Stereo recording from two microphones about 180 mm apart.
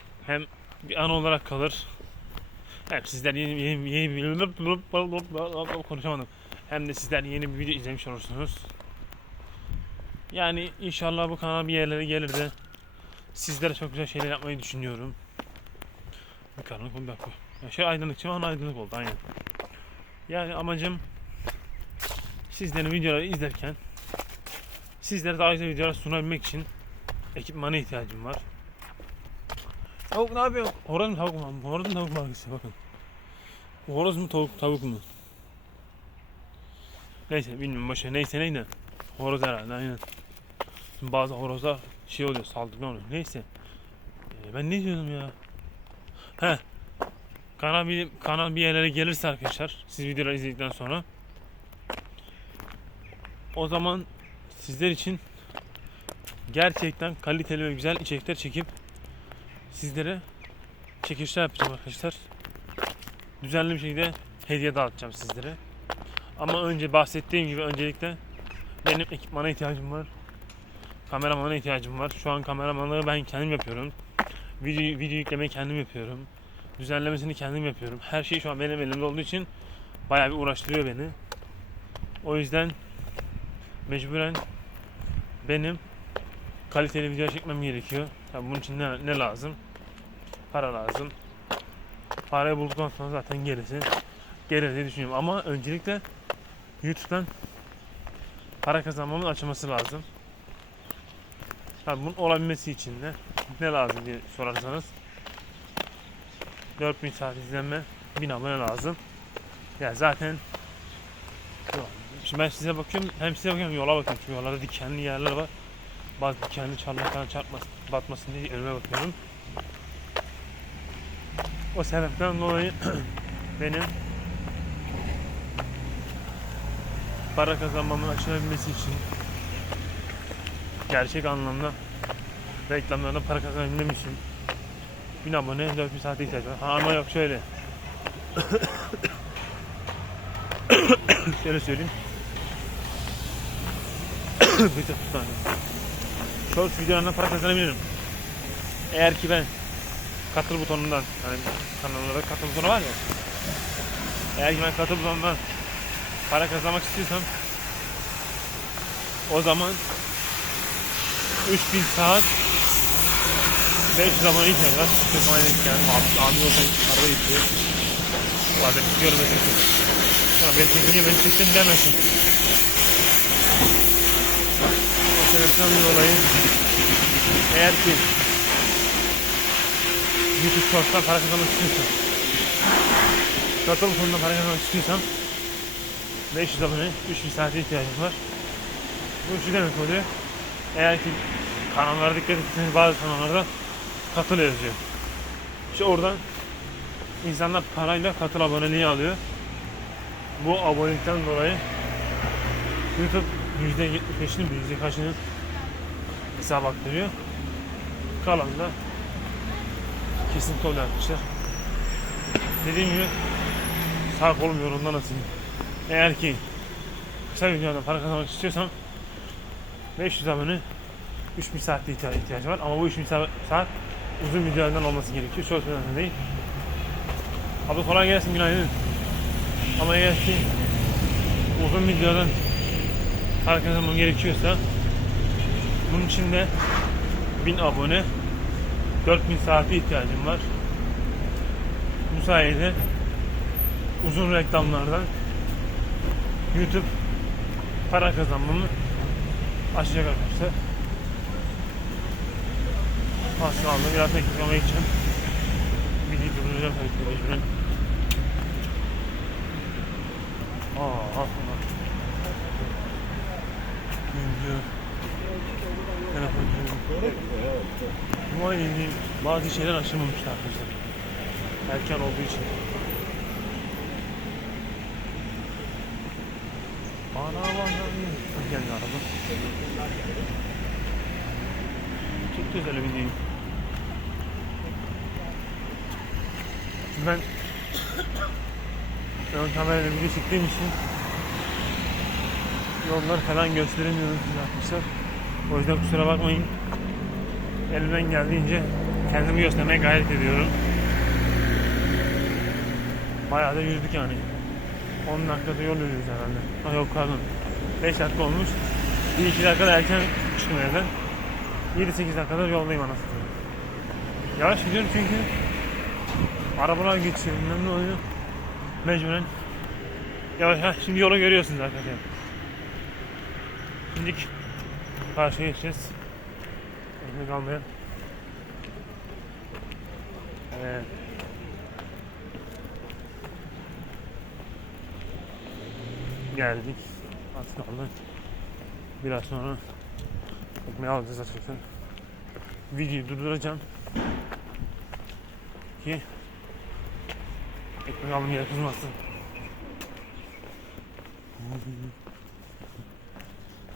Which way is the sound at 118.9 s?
15° right (ahead or behind).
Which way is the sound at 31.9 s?
20° left (ahead or behind).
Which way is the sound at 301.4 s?
70° left (ahead or behind).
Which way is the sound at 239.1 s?
5° right (ahead or behind).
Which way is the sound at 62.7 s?
15° right (ahead or behind).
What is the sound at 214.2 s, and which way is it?
Speech, 5° right (ahead or behind).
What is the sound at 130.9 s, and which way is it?
Speech, 5° right (ahead or behind).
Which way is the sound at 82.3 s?
5° right (ahead or behind).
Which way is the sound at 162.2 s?
10° left (ahead or behind).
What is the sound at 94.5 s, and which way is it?
Speech, 5° right (ahead or behind).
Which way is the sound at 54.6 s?
5° right (ahead or behind).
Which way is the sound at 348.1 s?
10° right (ahead or behind).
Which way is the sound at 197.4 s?
10° right (ahead or behind).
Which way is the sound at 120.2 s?
20° right (ahead or behind).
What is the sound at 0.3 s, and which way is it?
A man's voice, 5° right (ahead or behind).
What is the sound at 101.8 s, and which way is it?
Speech, 5° right (ahead or behind).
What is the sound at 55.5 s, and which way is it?
Walk, 20° right (ahead or behind).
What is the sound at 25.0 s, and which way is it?
Speech, 10° right (ahead or behind).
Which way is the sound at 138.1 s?
15° right (ahead or behind).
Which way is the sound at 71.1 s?
5° right (ahead or behind).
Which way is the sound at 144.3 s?
5° right (ahead or behind).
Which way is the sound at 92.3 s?
Centre (ahead or behind).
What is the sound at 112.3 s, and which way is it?
Speech, centre (ahead or behind).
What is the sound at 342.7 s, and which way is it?
Speech, 10° right (ahead or behind).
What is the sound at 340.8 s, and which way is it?
Speech, 15° right (ahead or behind).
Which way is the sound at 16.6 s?
5° right (ahead or behind).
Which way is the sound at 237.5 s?
5° right (ahead or behind).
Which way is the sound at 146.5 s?
10° right (ahead or behind).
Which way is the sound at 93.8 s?
20° right (ahead or behind).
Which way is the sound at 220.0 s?
10° right (ahead or behind).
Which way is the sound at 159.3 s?
5° right (ahead or behind).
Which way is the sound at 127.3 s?
5° right (ahead or behind).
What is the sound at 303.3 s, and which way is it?
Speech, 10° right (ahead or behind).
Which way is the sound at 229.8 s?
10° right (ahead or behind).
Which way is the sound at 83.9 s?
5° right (ahead or behind).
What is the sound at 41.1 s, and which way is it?
Speech, 5° right (ahead or behind).